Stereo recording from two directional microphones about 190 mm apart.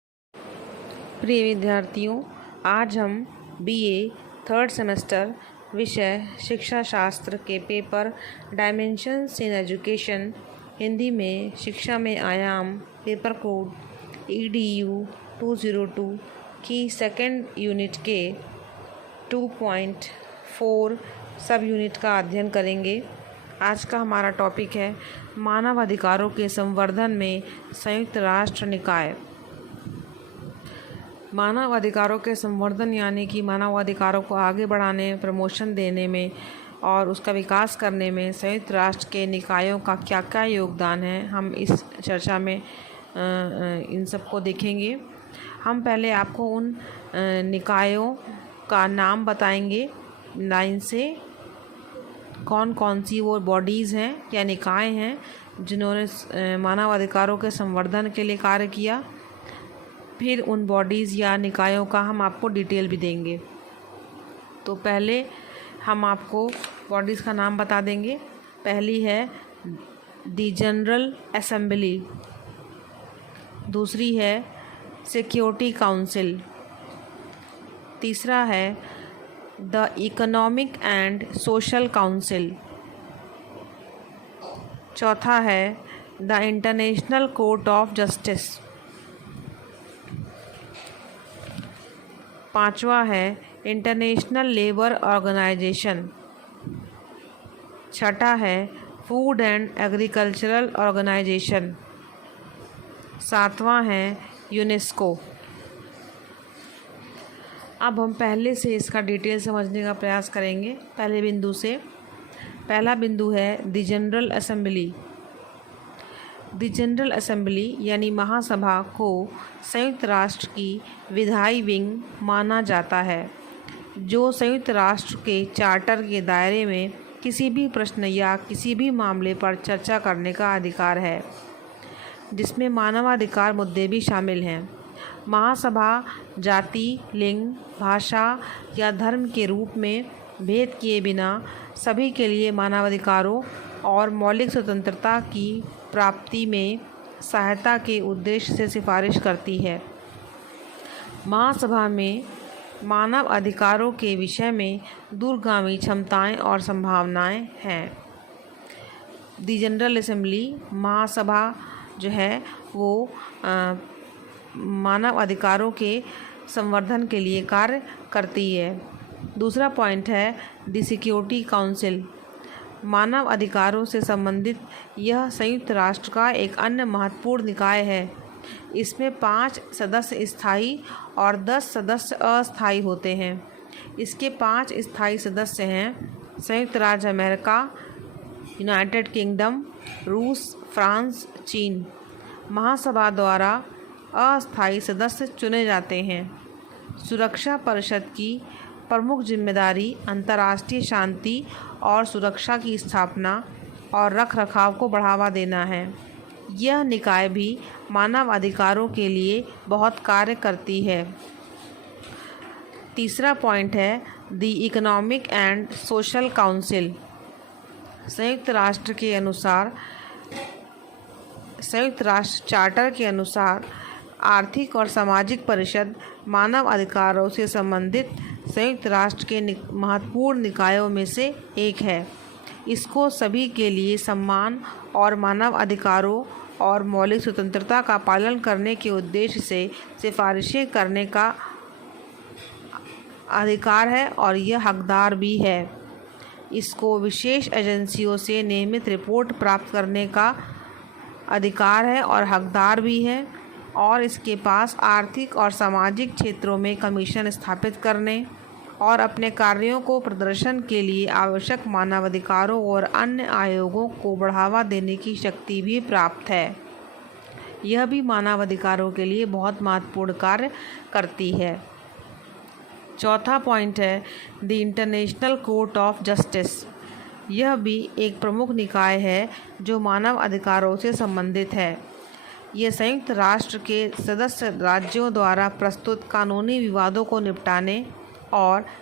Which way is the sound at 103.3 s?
55° right (ahead or behind).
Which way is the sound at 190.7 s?
55° right (ahead or behind).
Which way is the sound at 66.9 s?
55° right (ahead or behind).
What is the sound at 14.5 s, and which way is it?
Speech, 50° right (ahead or behind).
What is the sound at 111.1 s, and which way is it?
Speech, 50° right (ahead or behind).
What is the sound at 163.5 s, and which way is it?
A woman's voice, 55° right (ahead or behind).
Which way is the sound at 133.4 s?
55° right (ahead or behind).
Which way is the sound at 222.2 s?
55° right (ahead or behind).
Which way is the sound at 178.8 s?
55° right (ahead or behind).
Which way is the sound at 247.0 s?
55° right (ahead or behind).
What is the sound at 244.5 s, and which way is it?
Speech, 55° right (ahead or behind).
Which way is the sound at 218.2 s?
55° right (ahead or behind).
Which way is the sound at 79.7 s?
55° right (ahead or behind).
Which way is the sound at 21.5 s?
50° right (ahead or behind).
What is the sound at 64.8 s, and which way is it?
A woman's voice, 50° right (ahead or behind).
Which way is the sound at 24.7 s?
55° right (ahead or behind).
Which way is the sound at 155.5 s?
55° right (ahead or behind).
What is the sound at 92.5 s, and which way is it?
Speech, 55° right (ahead or behind).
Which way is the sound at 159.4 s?
55° right (ahead or behind).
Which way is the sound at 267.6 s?
50° right (ahead or behind).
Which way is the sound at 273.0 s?
55° right (ahead or behind).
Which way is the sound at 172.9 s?
55° right (ahead or behind).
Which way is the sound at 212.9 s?
55° right (ahead or behind).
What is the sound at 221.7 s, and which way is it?
A woman's voice, 55° right (ahead or behind).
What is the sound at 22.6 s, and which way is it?
A woman's voice, 50° right (ahead or behind).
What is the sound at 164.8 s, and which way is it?
A woman's voice, 55° right (ahead or behind).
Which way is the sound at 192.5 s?
55° right (ahead or behind).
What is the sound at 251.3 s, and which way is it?
Speech, 55° right (ahead or behind).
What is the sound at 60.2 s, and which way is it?
A woman's voice, 55° right (ahead or behind).